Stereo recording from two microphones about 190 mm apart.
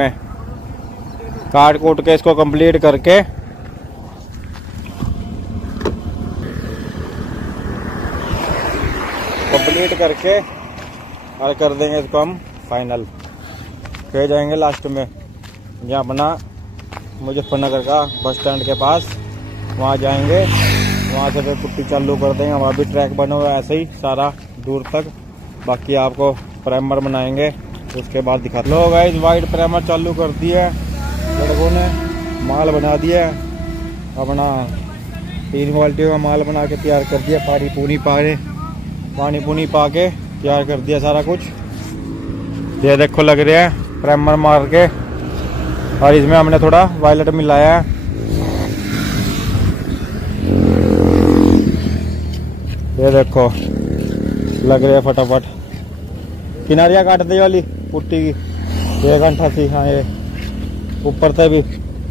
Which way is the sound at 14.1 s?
15° right (ahead or behind).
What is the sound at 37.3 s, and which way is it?
Speech, 35° right (ahead or behind).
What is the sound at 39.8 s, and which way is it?
Speech, 40° right (ahead or behind).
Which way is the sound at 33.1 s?
50° right (ahead or behind).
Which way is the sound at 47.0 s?
15° right (ahead or behind).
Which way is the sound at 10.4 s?
45° right (ahead or behind).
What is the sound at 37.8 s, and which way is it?
Speech, 55° right (ahead or behind).